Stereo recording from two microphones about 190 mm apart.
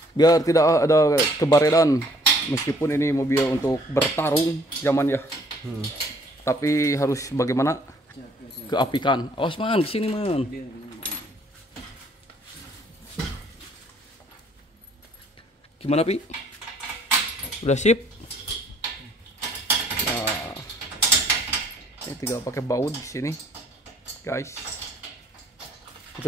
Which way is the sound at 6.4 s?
15° left (ahead or behind).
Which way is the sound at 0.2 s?
20° left (ahead or behind).